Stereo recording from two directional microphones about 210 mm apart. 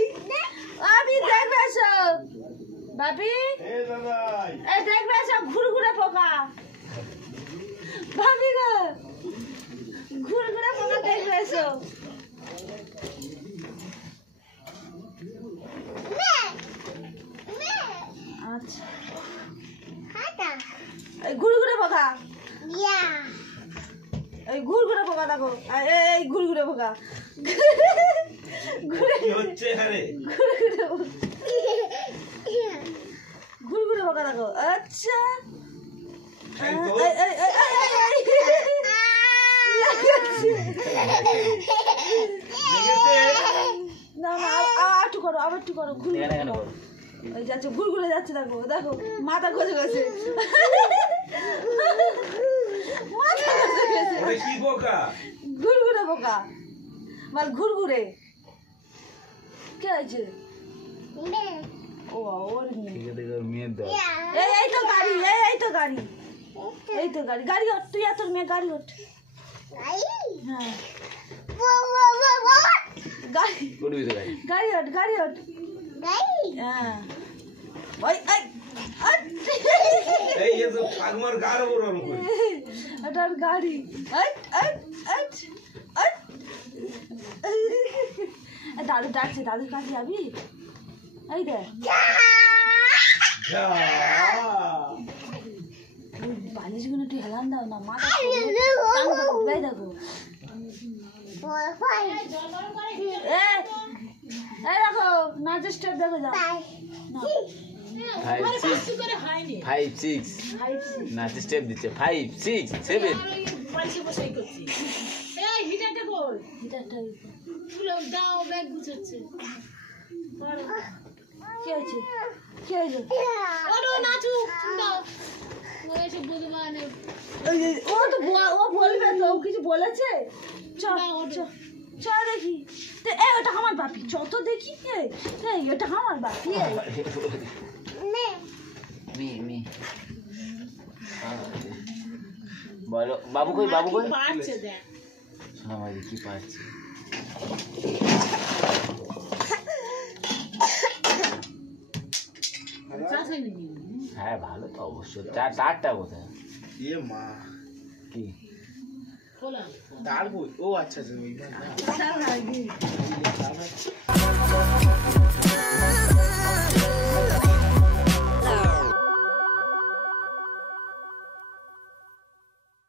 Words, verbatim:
আমি দেখবে সব বাপি এই দাদা এই দেখবে সব ঘুরঘুরে পোকা ভাবি গো ঘুরঘুরে পোকা দেখবে সব আচ্ছা হাটা এই ঘুরঘুরে পোকা ইয়া এই ঘুরঘুরে পোকা দেখো এই ঘুরঘুরে পোকা কি হচ্ছে আরে ঘুরঘুরে পোকা দেখো আচ্ছা এই এই এই না না আটু করো আবার একটু করো ঘুরঘুরে ওই যাচ্ছে ঘুরঘুরে যাচ্ছে দেখো দেখো মাথা খসে গেছে মাথা খসে গেছে ওই কি পোকা ঘুরঘুরে পোকা মাল ঘুরঘুরে কে আছে ও ওর মেয়ে দেখো মেয়ে দাও এই এই তো গাড়ি এই এই তো গাড়ি এই তো গাড়ি গাড়ি ওঠ তুই আর তোর মেয়ে গাড়ি ওঠ গাড়ি হ্যাঁ গাড়ি করবি তো গাড়ি গাড়ি ওঠ গাড়ি ওঠ গাড়ি হ্যাঁ ওই এই এই ये तो ठाकुर गार बोल कोई अटर गाड़ी अट अट अट अट दादू डाकছে दादू কাছে যাবি এই দে যা বালিশ গুলো একটু হেলান দাও না মাথা টান করে দেখো এ এই দেখো নাচ স্টেপ দেখো যাও না five six five six না স্টেপ দিতে five six seven পাশে বসেই করছি এই হিটারটা কই হিটারটা গুলো দাও ব্যাগ গুছাচ্ছে বড় কি আছে কি আছে ওড়ো নাচু দাও ওই সব বুঝবানে ও তো ও বলবে তো কিছু বলেছে চল চল চল দেখি তো এই ওটা আমার বাপি যত দেখি এই এই ওটা আমার বাপি মে মে মে বলো বাবু কই বাবু কই পাচ্ছে দেখ আমার কি পাচ্ছে হ্যাঁ ভালো তো অবশ্যই চার চারটা কোথায় এ মা কি খোলা ডাল কই ও আচ্ছা আচ্ছা ওই চার লাগি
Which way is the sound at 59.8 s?
20° left (ahead or behind).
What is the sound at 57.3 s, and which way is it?
Speech, 20° left (ahead or behind).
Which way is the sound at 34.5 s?
25° left (ahead or behind).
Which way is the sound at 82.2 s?
25° left (ahead or behind).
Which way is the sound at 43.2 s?
15° left (ahead or behind).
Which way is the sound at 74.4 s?
25° left (ahead or behind).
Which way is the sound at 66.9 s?
25° left (ahead or behind).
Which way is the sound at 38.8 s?
20° left (ahead or behind).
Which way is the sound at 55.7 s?
25° left (ahead or behind).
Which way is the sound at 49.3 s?
25° left (ahead or behind).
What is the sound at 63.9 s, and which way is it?
A child's voice, 25° left (ahead or behind).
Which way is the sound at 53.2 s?
25° left (ahead or behind).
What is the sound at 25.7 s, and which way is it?
Speech, 20° left (ahead or behind).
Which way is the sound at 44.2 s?
15° left (ahead or behind).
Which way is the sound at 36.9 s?
25° left (ahead or behind).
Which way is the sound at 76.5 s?
25° left (ahead or behind).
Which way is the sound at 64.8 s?
25° left (ahead or behind).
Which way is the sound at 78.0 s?
25° left (ahead or behind).